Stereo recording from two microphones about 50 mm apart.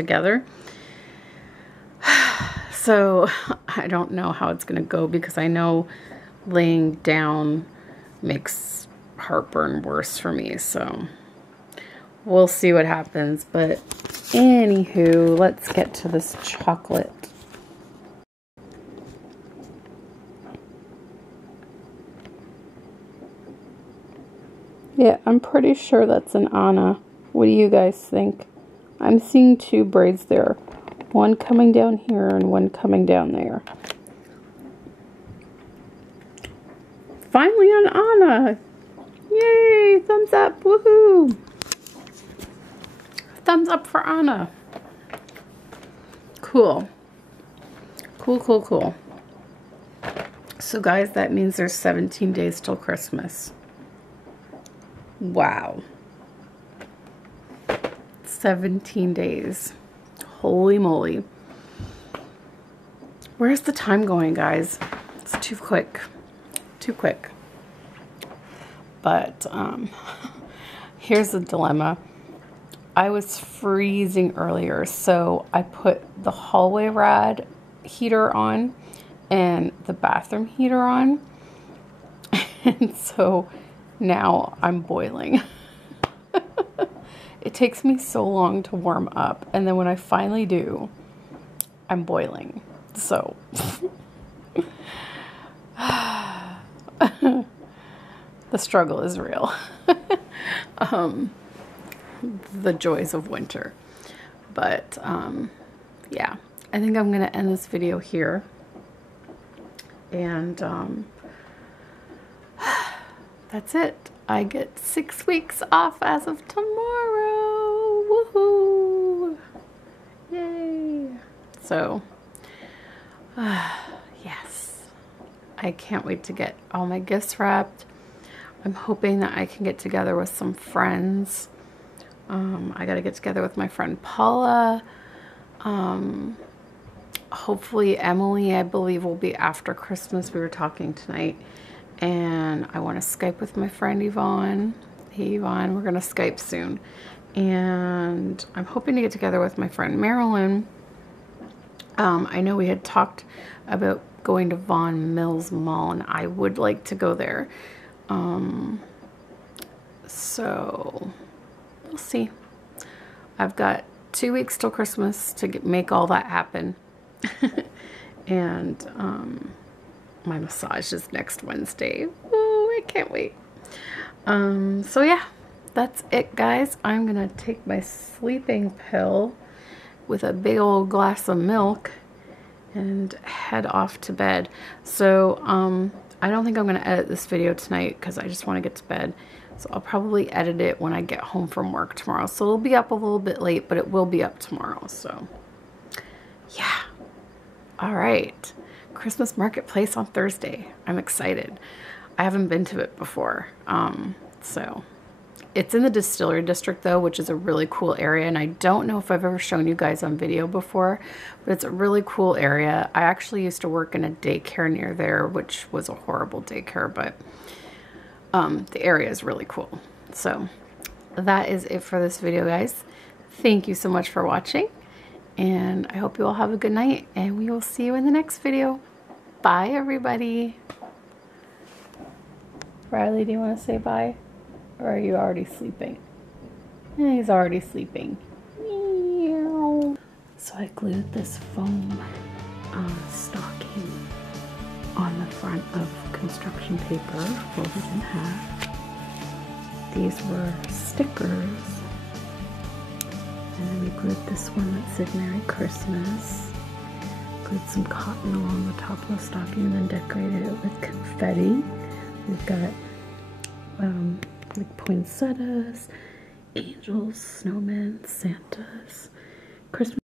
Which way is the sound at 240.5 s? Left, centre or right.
Centre.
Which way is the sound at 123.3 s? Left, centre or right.
Centre.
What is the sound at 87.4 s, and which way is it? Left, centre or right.
A woman's voice, centre.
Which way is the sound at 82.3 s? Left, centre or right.
Centre.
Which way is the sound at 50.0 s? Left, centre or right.
Centre.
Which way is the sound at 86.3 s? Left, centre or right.
Centre.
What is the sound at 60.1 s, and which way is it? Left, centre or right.
Speech, centre.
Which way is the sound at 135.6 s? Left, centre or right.
Centre.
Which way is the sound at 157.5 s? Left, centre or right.
Centre.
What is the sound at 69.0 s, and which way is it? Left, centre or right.
A woman's voice, centre.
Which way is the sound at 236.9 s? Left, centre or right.
Centre.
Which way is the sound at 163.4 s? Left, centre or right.
Centre.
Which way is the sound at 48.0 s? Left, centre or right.
Centre.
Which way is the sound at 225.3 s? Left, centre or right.
Centre.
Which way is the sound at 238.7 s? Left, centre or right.
Centre.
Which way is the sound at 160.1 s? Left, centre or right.
Centre.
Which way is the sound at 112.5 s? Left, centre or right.
Centre.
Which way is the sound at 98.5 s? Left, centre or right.
Centre.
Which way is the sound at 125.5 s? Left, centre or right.
Centre.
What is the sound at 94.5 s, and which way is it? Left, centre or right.
Gasp, centre.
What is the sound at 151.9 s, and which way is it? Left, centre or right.
Speech, centre.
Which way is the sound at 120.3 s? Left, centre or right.
Centre.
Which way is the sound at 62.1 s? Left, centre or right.
Left.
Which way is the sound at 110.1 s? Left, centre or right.
Centre.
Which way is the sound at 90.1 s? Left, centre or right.
Centre.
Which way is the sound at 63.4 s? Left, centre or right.
Centre.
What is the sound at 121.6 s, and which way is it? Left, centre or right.
A woman's voice, centre.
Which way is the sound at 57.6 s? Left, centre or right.
Centre.